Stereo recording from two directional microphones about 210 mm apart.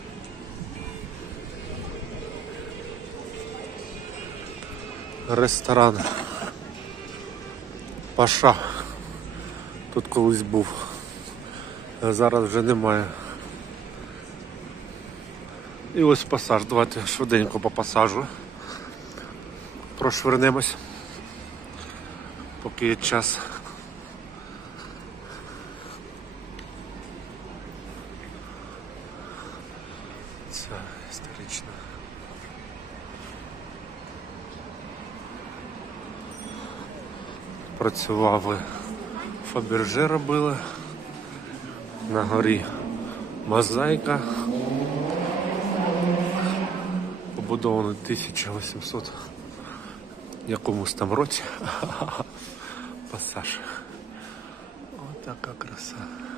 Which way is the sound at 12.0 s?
10° right (ahead or behind).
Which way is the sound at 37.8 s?
15° left (ahead or behind).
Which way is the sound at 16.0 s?
5° left (ahead or behind).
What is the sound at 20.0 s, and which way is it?
Speech, 15° left (ahead or behind).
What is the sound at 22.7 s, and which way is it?
Speech, 5° left (ahead or behind).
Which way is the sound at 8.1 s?
20° right (ahead or behind).